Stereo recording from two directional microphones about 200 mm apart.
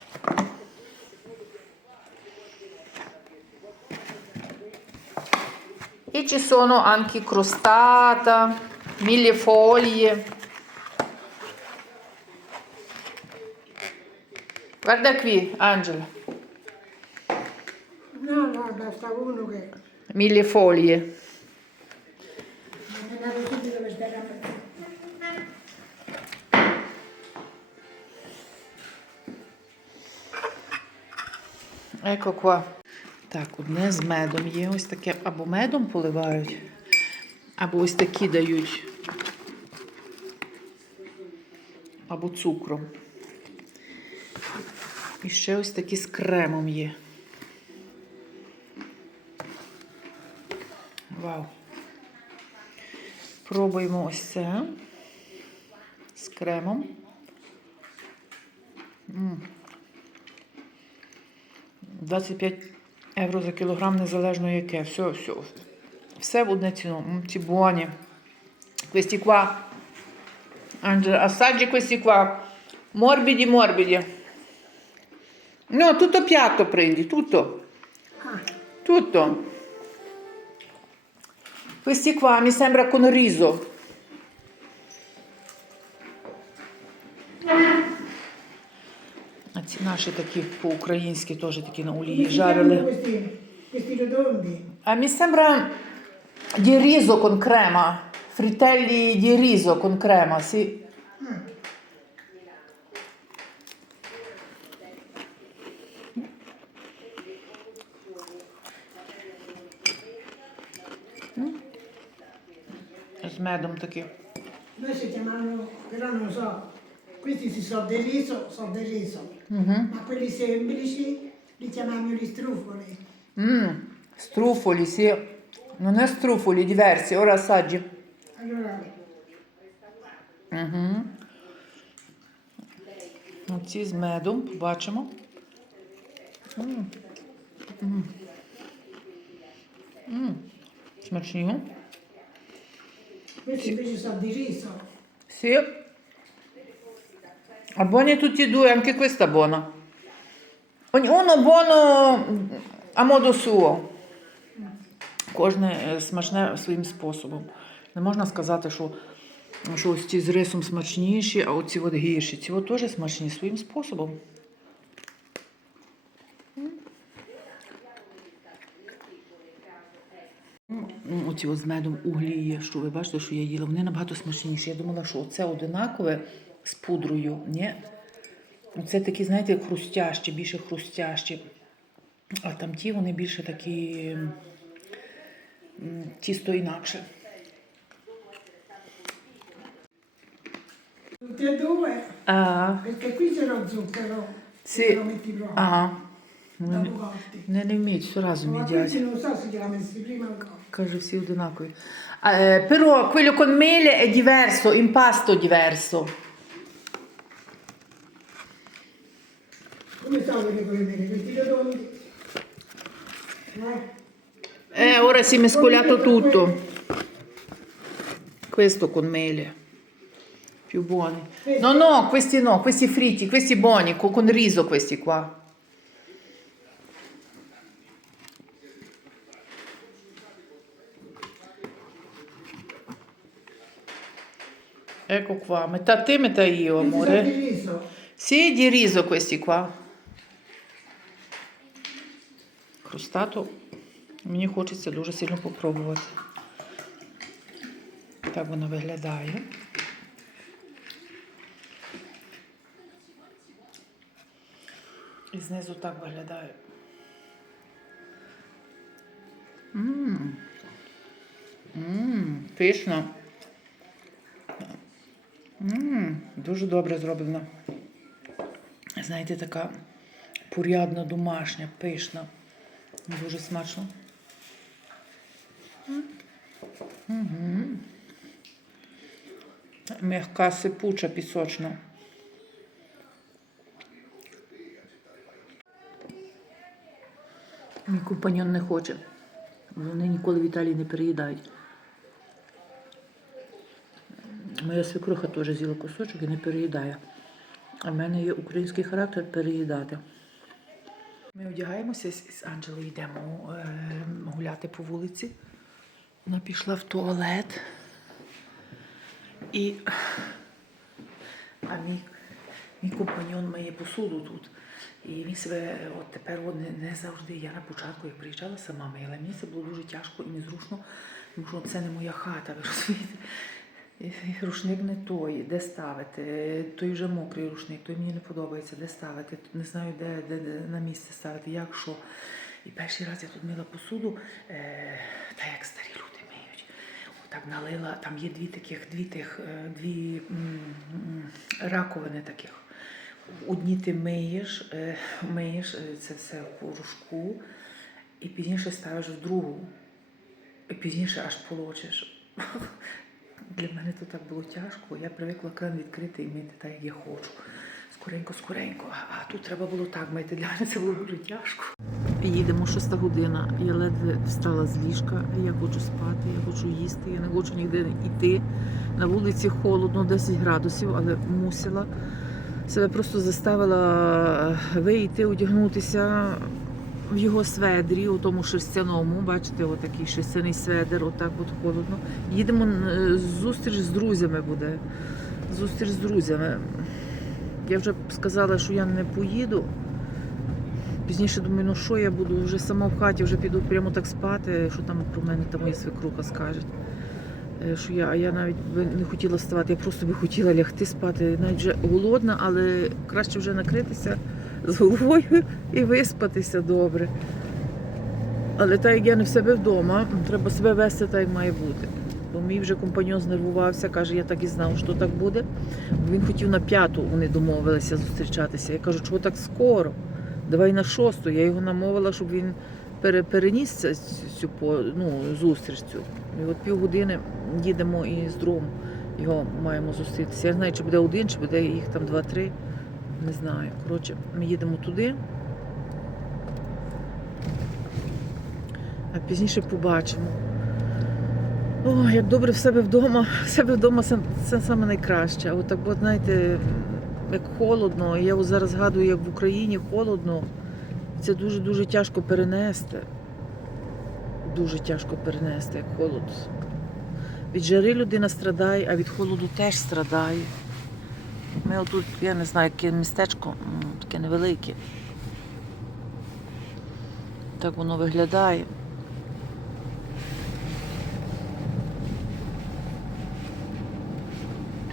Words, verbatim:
E ci sono anche crostata, mille foglie. Guarda qui, Angela. No, no, basta uno che... Mille foglie. Ecco qua. Так, одне з медом є. Ось таке або медом поливають, або ось такі дають, або цукром. І ще ось такі з кремом є. Вау. Пробуємо ось це з кремом. двадцять п'ять євро за кілограм, незалежно яке. Все, все. Все в одне ціну. Ці буоні. Questi qua. Angela, assaggi questi qua. Morbidi, morbidi. No, tutto piatto prendi, tutto. Tutto. Questi qua mi sembra con riso. А ці наші такі по-українськи теж такі на олії жарили. А mi sembra di riso con crema. Fritelli di riso con crema, sì. З медом такі. Noi si chiamano, però non so, questi si sono del riso, sono del riso, uh-huh. Ma quelli semplici li chiamiamo gli strufoli. Mm, strufoli, sì. Non è strufoli, diversi, ora assaggi. Allora. Uh-huh. Оці з медом, побачимо. Mm. Mm. Mm. Смачні. Questi invece sono di riso. Sì. Ma buoni tutti e due, anche questa buona. Ognuno buono a modo suo. Кожне смачне своїм способом. Не можна сказати, що, що ось ці з рисом смачніші, а оці от гірші. Ці от теж смачні своїм способом. Оці от з медом углі є, що ви бачите, що я їла. Вони набагато смачніші. Я думала, що оце одинакове з пудрою. Ні. Оце такі, знаєте, хрустящі, більше хрустящі. А там ті, вони більше такі... Тісто інакше. Tutti e due? Ah. Perché qui c'è lo zucchero. Sì. Lo metti proprio. Ah. Не, не вміють, все разом їдять. Каже, всі одинакові. Uh, però quello con mele è diverso, impasto diverso. Come sono quelli con le mele? Questi rotondi? Eh? Eh, ora si è mescolato tutto. Questo con mele. Più buoni. No, no, questi no, questi fritti, questi buoni, con, con riso questi qua. Ecco qua, metà te, metà io, amore. Di riso? Sì, di riso questi qua. Круstato. Мені хочеться дуже сильно попробувати. Так воно виглядає. І знизу так виглядає. Ммм. Ммм, пишно. Ммм, дуже добре зроблено. Знаєте, така порядна, домашня, пишна. Дуже смачно. Угу. М'яка, сипуча, пісочна. Мій компаньон не хоче. Вони ніколи в Італії не переїдають. Моя свекруха теж з'їла кусочок і не переїдає. А в мене є український характер переїдати. Ми одягаємося з Анджелою, йдемо е, гуляти по вулиці. Вона пішла в туалет. І а мій, мій компаньон має посуду тут. І він себе от тепер от не, не завжди. Я на початку, як приїжджала сама мила, мені це було дуже тяжко і незручно, тому що це не моя хата, ви розумієте. Рушник не той, де ставити, той вже мокрий рушник, той мені не подобається, де ставити, не знаю, де, де, де на місце ставити, як, що. І перший раз я тут мила посуду, е, та як старі люди миють. Отак налила, там є дві таких, дві тих, дві м, м, раковини таких. Одні ти миєш, е, миєш це все в порошку, і пізніше ставиш в другу, і пізніше аж полочиш. Для мене то так було тяжко, я привикла кран відкрити і мити так, як я хочу. Скоренько-скоренько, а, а тут треба було так мити, для мене це було дуже тяжко. Їдемо, шоста година, я ледве встала з ліжка, я хочу спати, я хочу їсти, я не хочу ніде йти. На вулиці холодно, десять градусів, але мусила. Себе просто заставила вийти, одягнутися в його сведрі, у тому шерстяному, бачите, отакий шерстяний сведер, отак от холодно. Їдемо, зустріч з друзями буде, зустріч з друзями. Я вже сказала, що я не поїду. Пізніше думаю, ну що я буду, вже сама в хаті, вже піду прямо так спати, що там про мене та моя свекруха скажуть. Що я, а я навіть не хотіла вставати, я просто би хотіла лягти спати, навіть вже голодна, але краще вже накритися з головою і виспатися добре. Але так як я не в себе вдома, треба себе вести так, як має бути. Бо мій вже компаньон знервувався, каже, я так і знав, що так буде. Бо він хотів на п'яту, вони домовилися зустрічатися. Я кажу, чого так скоро? Давай на шосту. Я його намовила, щоб він переніс цю ну, зустріч цю. І от півгодини їдемо і з другом його маємо зустрітися. Я не знаю, чи буде один, чи буде їх там два-три. Не знаю. Коротше, ми їдемо туди. А пізніше побачимо. О, як добре в себе вдома. В себе вдома це саме найкраще. А от так, от, знаєте, як холодно. Я ось зараз згадую, як в Україні холодно. Це дуже-дуже тяжко перенести. Дуже тяжко перенести, як холод. Від жари людина страдає, а від холоду теж страдає. Ми отут, я не знаю, яке містечко, таке невелике. Так воно виглядає.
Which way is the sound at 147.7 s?
10° left (ahead or behind).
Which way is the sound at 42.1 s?
10° left (ahead or behind).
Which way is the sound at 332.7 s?
5° left (ahead or behind).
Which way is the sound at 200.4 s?
10° left (ahead or behind).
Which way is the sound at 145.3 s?
10° left (ahead or behind).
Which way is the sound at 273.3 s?
Centre (ahead or behind).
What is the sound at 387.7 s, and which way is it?
Speech, 10° left (ahead or behind).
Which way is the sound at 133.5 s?
Centre (ahead or behind).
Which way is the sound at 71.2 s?
5° left (ahead or behind).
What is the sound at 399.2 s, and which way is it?
Speech, 15° left (ahead or behind).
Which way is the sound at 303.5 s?
10° left (ahead or behind).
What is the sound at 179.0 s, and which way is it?
Speech, 5° left (ahead or behind).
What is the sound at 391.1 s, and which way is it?
Speech, 15° left (ahead or behind).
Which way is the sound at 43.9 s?
15° left (ahead or behind).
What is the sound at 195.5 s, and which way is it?
A woman's voice, 10° left (ahead or behind).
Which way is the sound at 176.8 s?
5° left (ahead or behind).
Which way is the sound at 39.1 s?
20° left (ahead or behind).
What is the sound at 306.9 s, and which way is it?
Speech, 5° right (ahead or behind).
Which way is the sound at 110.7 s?
5° left (ahead or behind).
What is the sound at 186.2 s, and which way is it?
Speech, 45° left (ahead or behind).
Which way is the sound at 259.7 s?
10° left (ahead or behind).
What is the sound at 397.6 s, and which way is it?
Speech, 20° left (ahead or behind).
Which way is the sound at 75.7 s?
15° left (ahead or behind).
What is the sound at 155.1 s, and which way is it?
Speech, 15° left (ahead or behind).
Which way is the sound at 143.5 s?
30° right (ahead or behind).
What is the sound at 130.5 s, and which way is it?
Speech, 20° left (ahead or behind).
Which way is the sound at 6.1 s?
5° left (ahead or behind).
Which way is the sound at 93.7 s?
25° right (ahead or behind).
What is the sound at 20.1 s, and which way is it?
Speech, 10° left (ahead or behind).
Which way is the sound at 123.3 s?
15° left (ahead or behind).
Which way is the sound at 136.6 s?
20° left (ahead or behind).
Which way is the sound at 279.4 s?
5° right (ahead or behind).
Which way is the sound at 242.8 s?
5° left (ahead or behind).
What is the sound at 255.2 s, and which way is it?
A woman's voice, 10° right (ahead or behind).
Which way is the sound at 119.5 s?
20° left (ahead or behind).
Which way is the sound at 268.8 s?
5° right (ahead or behind).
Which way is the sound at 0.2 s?
5° left (ahead or behind).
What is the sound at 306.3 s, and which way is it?
Speech, 30° left (ahead or behind).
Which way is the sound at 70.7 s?
5° left (ahead or behind).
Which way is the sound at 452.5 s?
90° left.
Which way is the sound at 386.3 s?
10° left (ahead or behind).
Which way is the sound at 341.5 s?
Centre (ahead or behind).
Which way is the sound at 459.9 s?
20° left (ahead or behind).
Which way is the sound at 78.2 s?
10° left (ahead or behind).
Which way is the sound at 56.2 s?
Centre (ahead or behind).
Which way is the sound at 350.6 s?
10° left (ahead or behind).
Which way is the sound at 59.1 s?
10° left (ahead or behind).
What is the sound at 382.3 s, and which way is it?
Speech, 10° left (ahead or behind).